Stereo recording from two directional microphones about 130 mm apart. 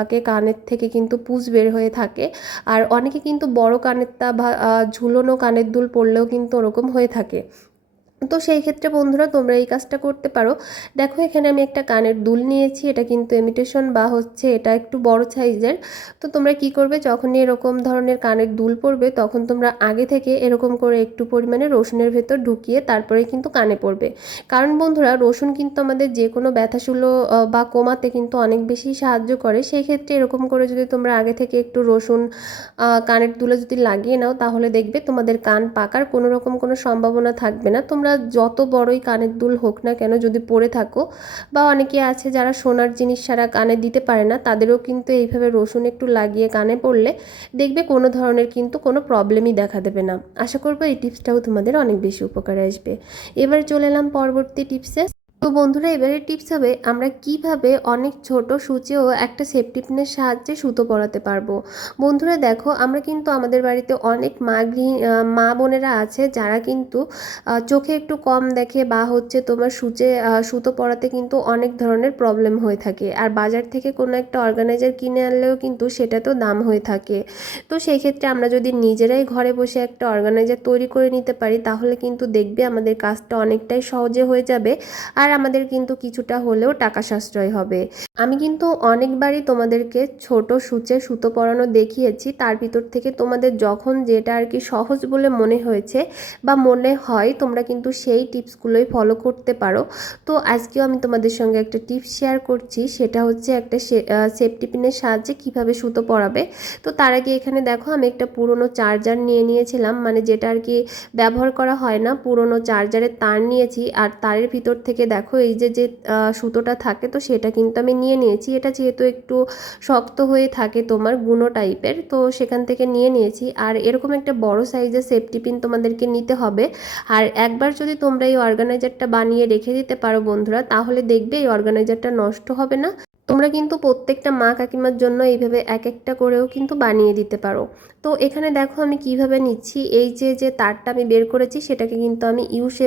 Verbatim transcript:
থাকে, কানের থেকে কিন্তু পুঁজ বের হয়ে থাকে। আর অনেকে কিন্তু বড় কানেরটা বা ঝুলনো কানের দুল পরলেও কিন্তু ওরকম হয়ে থাকে। তো সেই ক্ষেত্রে বন্ধুরা তোমরা এই কাজটা করতে পারো। দেখো এখানে আমি একটা কানের দুল নিয়েছি, এটা কিন্তু ইমিটেশন বা হচ্ছে এটা একটু বড় সাইজের। তো তোমরা কি করবে, যখনই এরকম ধরনের কানের দুল পরবে তখন তোমরা আগে থেকে এরকম করে একটু পরিমাণে রসুনের ভেতর ঢুকিয়ে তারপরে কিন্তু কানে পরবে। কারণ বন্ধুরা রসুন কিন্তু আমাদের যে কোনো ব্যথাশুলো বা কমাতে কিন্তু অনেক বেশি সাহায্য করে। সেই ক্ষেত্রে এরকম করে যদি তোমরা আগে থেকে একটু রসুন কানের দুলে যদি লাগিয়ে নাও তাহলে দেখবে তোমাদের কান পাকার কোনো রকম কোনো সম্ভাবনা থাকবে না। তোমরা যত বড়ই কানের দুল হোক না কেন যদি পরে থাকো, বা অনেকে আছে যারা সোনার জিনিস ছাড়া কানে দিতে পারে না, তাদেরও কিন্তু এইভাবে রসুন একটু লাগিয়ে কানে পরলে দেখবে কোনো ধরনের কিন্তু কোনো প্রবলেমই দেখা দেবে না। আশা করবো এই টিপসটাও তোমাদের অনেক বেশি উপকারে আসবে। এবার চলে এলাম পরবর্তী টিপসে। তো বন্ধুরা এবারে টিপস হবে আমরা কিভাবে অনেক ছোট সূচেও একটা সেফটি পিনের সাহায্যে সুতো পরাতে পারবো। বন্ধুরা দেখো আমরা কিন্তু আমাদের বাড়িতে অনেক মা গৃহিণী মা বোনেরা আছে যারা কিন্তু চোখে একটু কম দেখে বা হচ্ছে তোমার সূচে সুতো পরাতে কিন্তু অনেক ধরনের প্রবলেম হয়ে থাকে। আর বাজার থেকে কোনো একটা অর্গানাইজার কিনে আনলেও কিন্তু সেটা তো দাম হয়ে থাকে। তো সেই ক্ষেত্রে আমরা যদি নিজেরাই ঘরে বসে একটা অর্গানাইজার তৈরি করে নিতে পারি তাহলে কিন্তু দেখবে আমাদের কাজটা অনেকটাই সহজে হয়ে যাবে, আর আমাদের কিন্তু কিছুটা হলেও টাকা সাশ্রয় হবে। আমি কিন্তু অনেকবারই তোমাদেরকে ছোট সূচে সুতো পরানো দেখিয়েছি, তার ভিতর থেকে তোমাদের যখন যেটা আর কি সহজ বলে মনে হয়েছে বা মনে হয় তোমরা কিন্তু সেই টিপসগুলোই ফলো করতে পারো। তো আজকেও আমি তোমাদের সঙ্গে একটা টিপস শেয়ার করছি, সেটা হচ্ছে একটা সেফটি পিনের সাহায্যে কিভাবে সুতো পরাবে। তো তার আগে এখানে দেখো আমি একটা পুরনো চার্জার নিয়ে নিয়েছিলাম, মানে যেটা আর কি ব্যবহার করা হয় না, পুরনো চার্জারের তার নিয়েছি। আর তারের ভিতর থেকে দেখো এই যে যে সুতোটা থাকে তো সেটা কিন্তু আমি নিয়ে নিয়েছি। এটা যেহেতু একটু শক্ত হয়ে থাকে তোমার গুঁড়ো টাইপের, তো সেখান থেকে নিয়ে নিয়েছি। আর এরকম একটা বড় সাইজের সেফটি পিন তোমাদেরকে নিতে হবে। আর একবার যদি তোমরা এই অর্গানাইজারটা বানিয়ে রেখে দিতে পারো বন্ধুরা, তাহলে দেখবে এই অর্গানাইজারটা নষ্ট হবে না। তোমরা কিন্তু প্রত্যেকটা মা কাকিমার জন্য এইভাবে এক একটা করেও কিন্তু বানিয়ে দিতে পারো। তো এখানে দেখো আমি কিভাবে নিচ্ছি, এই যে যে তারটা আমি বের করেছি সেটাকে কিন্তু আমি ইউ শেপ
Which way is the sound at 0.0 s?
35° right (ahead or behind).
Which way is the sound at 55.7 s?
30° right (ahead or behind).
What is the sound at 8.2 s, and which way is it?
A woman's voice, 25° right (ahead or behind).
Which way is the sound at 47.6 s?
35° right (ahead or behind).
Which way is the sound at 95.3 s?
15° right (ahead or behind).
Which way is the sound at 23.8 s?
35° right (ahead or behind).